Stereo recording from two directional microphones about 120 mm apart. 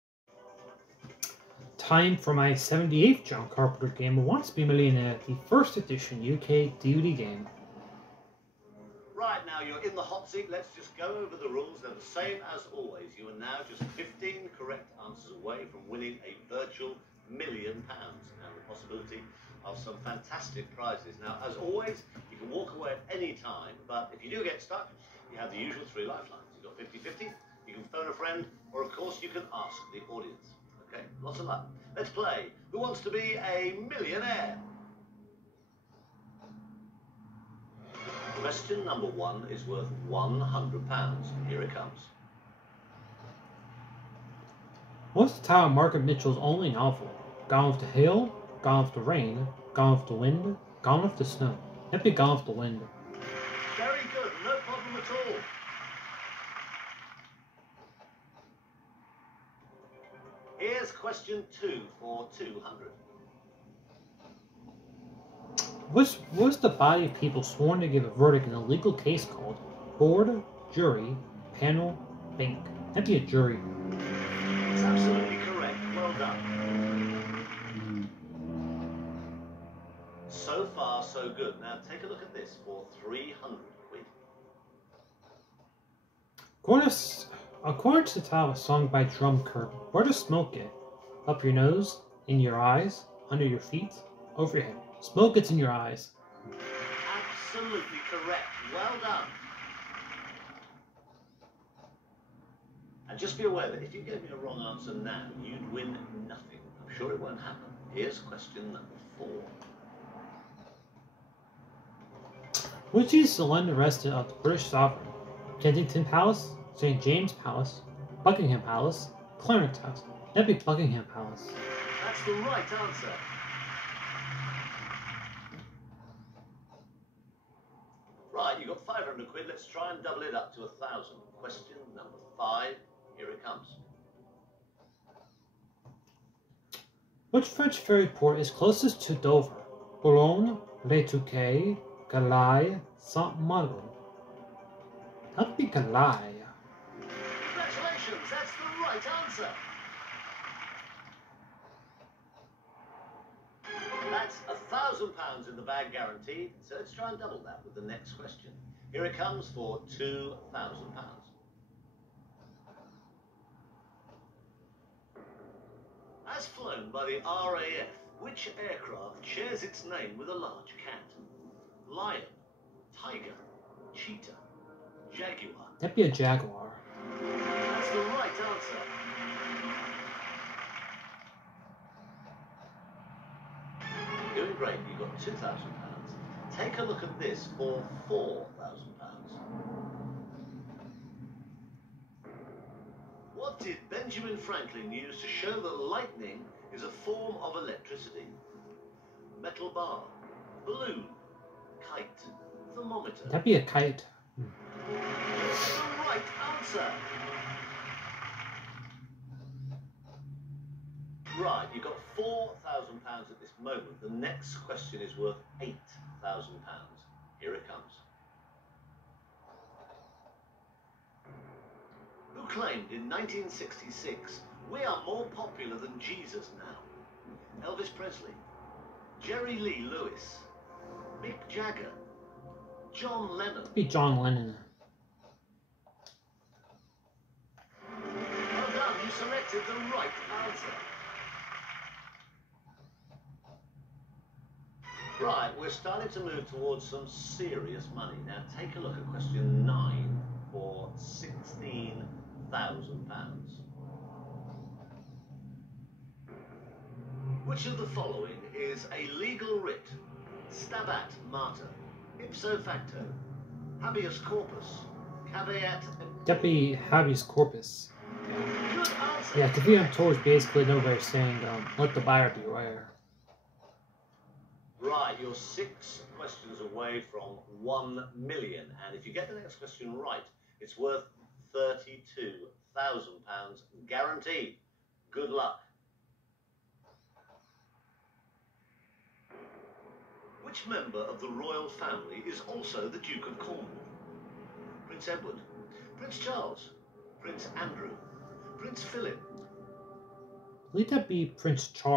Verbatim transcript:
Time for my seventy-eighth John Carpenter game, Who Wants to Be a Millionaire, the first edition U K D V D game. Right, now you're in the hot seat. Let's just go over the rules. They're the same as always. You are now just fifteen correct answers away from winning a virtual million pounds and the possibility of some fantastic prizes. Now, as always, you can walk away at any time, but if you do get stuck, you have the usual three lifelines. You've got fifty fifty, you can phone a friend, or of course you can ask the audience. Okay, lots of luck. Let's play Who Wants to Be a Millionaire? Question number one is worth one hundred pounds. Here it comes. What's the title of Margaret Mitchell's only novel? Gone with the Hail, Gone with the Rain, Gone with the Wind, Gone with the Snow. Let me Gone with the Wind. Very good, no problem at all. Here's question two for two hundred. Was, was the body of people sworn to give a verdict in a legal case called Board, Jury, Panel, Bank? That'd be a jury. That's absolutely correct. Well done. So far, so good. Now take a look at this for three hundred quid. According to, according to the title of a song by Drumcurtain, where does smoke get? Up your nose, in your eyes, under your feet, over your head. Smoke gets in your eyes. Absolutely correct. Well done. And just be aware that if you gave me a wrong answer now, you'd win nothing. I'm sure it won't happen. Here's question number four. Which is the London resident of the British sovereign? Kensington Palace, Saint James Palace, Buckingham Palace, Clarence House. That'd be Buckingham Palace. That's the right answer. Right, you got five hundred quid. Let's try and double it up to a thousand. Question number five. Here it comes. Which French ferry port is closest to Dover? Boulogne, Les Touquets, Calais, Saint-Malo. That'd be Calais. Congratulations, that's the right answer. That's a thousand pounds in the bag guaranteed. So let's try and double that with the next question. Here it comes for two thousand pounds. As flown by the R A F, which aircraft shares its name with a large cat? Lion, tiger, cheetah, jaguar. That'd be a jaguar. That's the right answer. Doing great, you got two thousand pounds. Take a look at this for four thousand pounds. What did Benjamin Franklin use to show that lightning is a form of electricity? Metal bar, balloon, kite, thermometer. That'd be a kite. Hmm. That's the right answer. Right, you've got four thousand pounds at this moment. The next question is worth eight thousand pounds. Here it comes. Who claimed in nineteen sixty-six, "We are more popular than Jesus now"? Elvis Presley, Jerry Lee Lewis, Mick Jagger, John Lennon. It'd be John Lennon. Well done, you selected the right answer. Right, we're starting to move towards some serious money. Now take a look at question nine for sixteen thousand pounds. Which of the following is a legal writ? Stabat mater, ipso facto, habeas corpus, caveat emptor. That'd be habeas corpus. Good answer. Yeah, caveat emptor is basically nobody saying um, let the buyer beware. Right, you're six questions away from one million, and if you get the next question right, it's worth thirty-two thousand pounds guaranteed. Good luck. Which member of the royal family is also the Duke of Cornwall? Prince Edward, Prince Charles, Prince Andrew, Prince Philip. I believe that'd be Prince Charles.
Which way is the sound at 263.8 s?
15° left (ahead or behind).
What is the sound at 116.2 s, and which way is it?
Speech, 35° left (ahead or behind).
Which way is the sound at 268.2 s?
15° left (ahead or behind).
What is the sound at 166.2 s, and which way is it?
A man's voice, 15° left (ahead or behind).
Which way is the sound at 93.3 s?
40° left (ahead or behind).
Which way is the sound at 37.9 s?
15° left (ahead or behind).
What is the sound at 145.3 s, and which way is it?
Speech, 40° left (ahead or behind).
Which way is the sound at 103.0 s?
15° left (ahead or behind).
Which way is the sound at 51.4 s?
40° left (ahead or behind).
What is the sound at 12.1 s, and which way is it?
A man's voice, 15° left (ahead or behind).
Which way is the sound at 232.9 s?
15° left (ahead or behind).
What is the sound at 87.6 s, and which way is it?
Speech, 45° left (ahead or behind).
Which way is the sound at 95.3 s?
40° left (ahead or behind).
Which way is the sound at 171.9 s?
15° left (ahead or behind).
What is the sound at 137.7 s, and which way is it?
Speech, 35° left (ahead or behind).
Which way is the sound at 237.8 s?
10° left (ahead or behind).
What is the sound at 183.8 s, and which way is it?
Music, 15° left (ahead or behind).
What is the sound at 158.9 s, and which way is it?
A man's voice, 15° left (ahead or behind).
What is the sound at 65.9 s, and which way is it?
Speech, 35° left (ahead or behind).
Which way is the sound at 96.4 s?
15° left (ahead or behind).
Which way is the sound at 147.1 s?
15° left (ahead or behind).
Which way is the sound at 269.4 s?
40° left (ahead or behind).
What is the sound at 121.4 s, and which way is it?
Speech, 15° left (ahead or behind).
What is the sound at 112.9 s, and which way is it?
Speech, 35° left (ahead or behind).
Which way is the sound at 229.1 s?
15° left (ahead or behind).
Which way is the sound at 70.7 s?
35° left (ahead or behind).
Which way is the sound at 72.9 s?
40° left (ahead or behind).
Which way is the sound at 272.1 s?
45° left (ahead or behind).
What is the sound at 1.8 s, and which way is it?
Speech, 50° left (ahead or behind).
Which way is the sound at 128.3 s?
15° left (ahead or behind).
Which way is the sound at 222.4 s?
15° left (ahead or behind).